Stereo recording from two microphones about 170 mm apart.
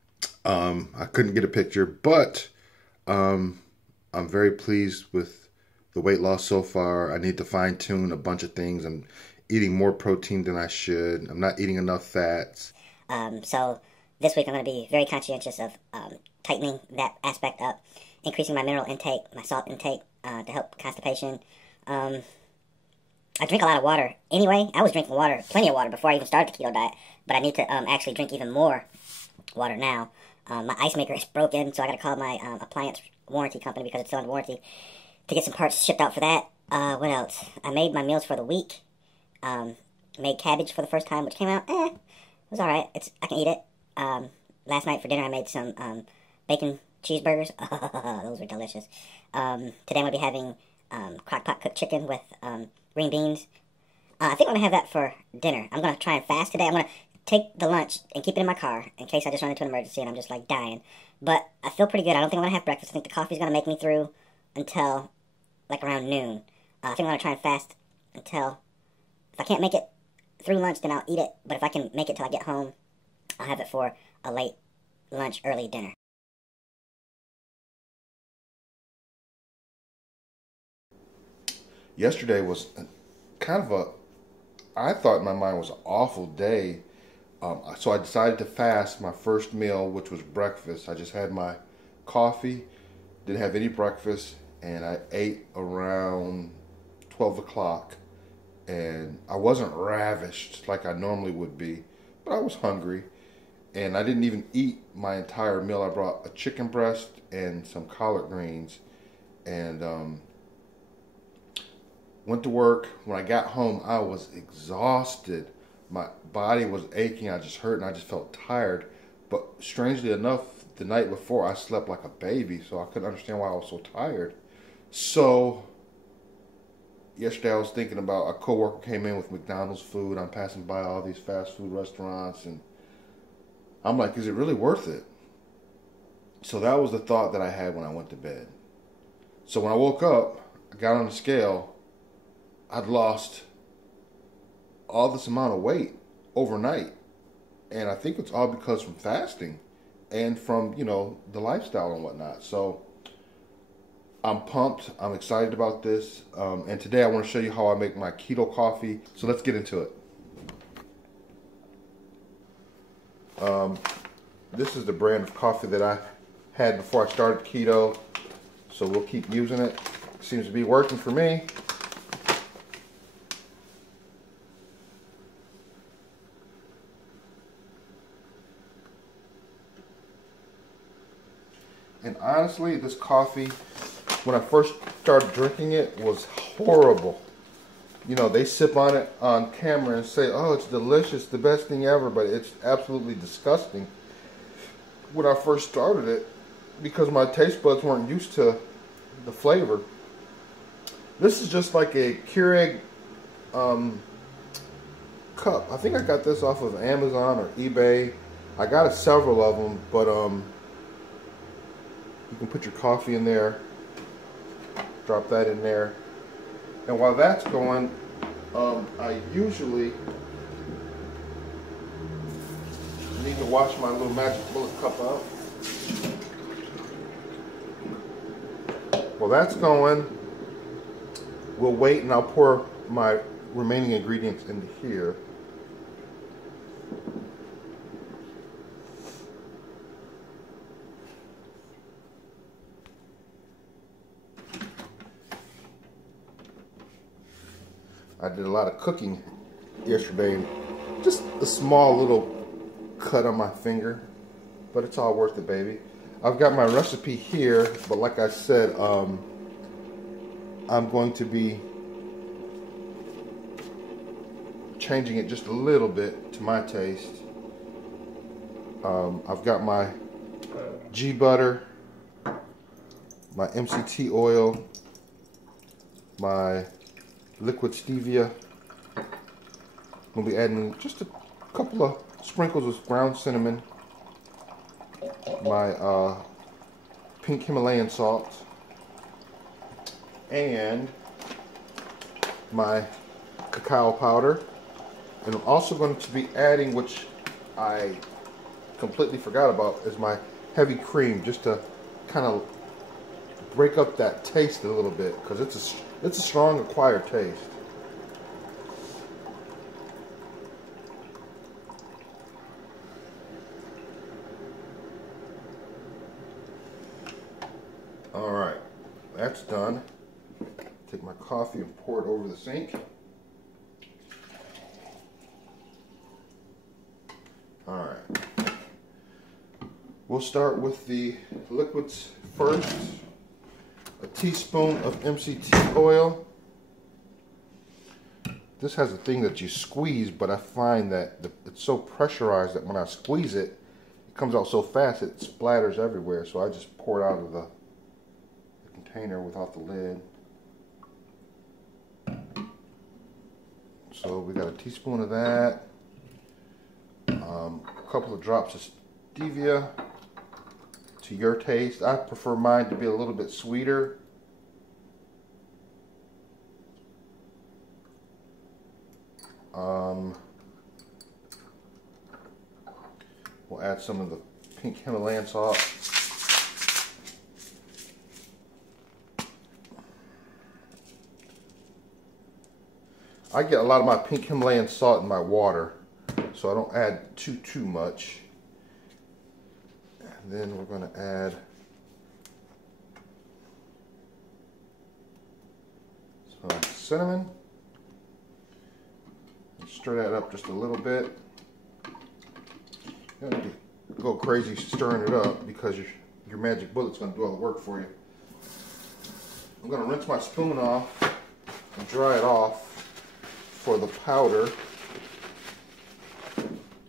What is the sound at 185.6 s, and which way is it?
Speech, 10° left (ahead or behind).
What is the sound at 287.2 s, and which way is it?
Speech, 10° left (ahead or behind).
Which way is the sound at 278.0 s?
10° left (ahead or behind).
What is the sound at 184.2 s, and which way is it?
Speech, 10° left (ahead or behind).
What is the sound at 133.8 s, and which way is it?
Speech, 5° left (ahead or behind).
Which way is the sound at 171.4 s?
5° right (ahead or behind).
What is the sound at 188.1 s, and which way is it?
Speech, 10° left (ahead or behind).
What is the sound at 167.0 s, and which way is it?
Speech, 10° left (ahead or behind).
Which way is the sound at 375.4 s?
10° right (ahead or behind).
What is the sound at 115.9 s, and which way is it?
Speech, centre (ahead or behind).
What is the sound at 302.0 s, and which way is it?
Speech, 20° left (ahead or behind).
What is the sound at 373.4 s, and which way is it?
Speech, centre (ahead or behind).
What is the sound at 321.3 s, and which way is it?
Speech, 10° left (ahead or behind).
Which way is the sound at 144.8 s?
Centre (ahead or behind).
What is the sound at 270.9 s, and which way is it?
Speech, 5° left (ahead or behind).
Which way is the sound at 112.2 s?
Centre (ahead or behind).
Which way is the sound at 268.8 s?
10° left (ahead or behind).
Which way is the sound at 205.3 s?
15° left (ahead or behind).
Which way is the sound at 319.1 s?
10° left (ahead or behind).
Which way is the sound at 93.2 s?
Centre (ahead or behind).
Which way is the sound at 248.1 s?
20° left (ahead or behind).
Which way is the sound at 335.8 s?
Centre (ahead or behind).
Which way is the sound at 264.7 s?
10° left (ahead or behind).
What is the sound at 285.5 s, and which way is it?
Speech, 10° left (ahead or behind).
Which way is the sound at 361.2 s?
Centre (ahead or behind).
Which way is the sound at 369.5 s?
Centre (ahead or behind).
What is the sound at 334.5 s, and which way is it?
Speech, 20° left (ahead or behind).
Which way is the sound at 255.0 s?
15° left (ahead or behind).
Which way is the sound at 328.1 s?
15° right (ahead or behind).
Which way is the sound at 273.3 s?
15° left (ahead or behind).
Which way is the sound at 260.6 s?
20° left (ahead or behind).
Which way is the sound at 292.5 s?
15° left (ahead or behind).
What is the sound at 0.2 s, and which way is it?
Speech, 5° right (ahead or behind).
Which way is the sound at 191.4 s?
10° left (ahead or behind).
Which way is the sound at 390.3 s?
10° left (ahead or behind).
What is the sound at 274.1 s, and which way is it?
Speech, 5° left (ahead or behind).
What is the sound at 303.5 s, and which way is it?
Speech, 25° left (ahead or behind).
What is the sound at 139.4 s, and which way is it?
Speech, centre (ahead or behind).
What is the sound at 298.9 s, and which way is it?
Speech, 15° left (ahead or behind).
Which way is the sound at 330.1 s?
Centre (ahead or behind).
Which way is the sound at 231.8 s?
15° left (ahead or behind).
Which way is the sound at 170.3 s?
10° left (ahead or behind).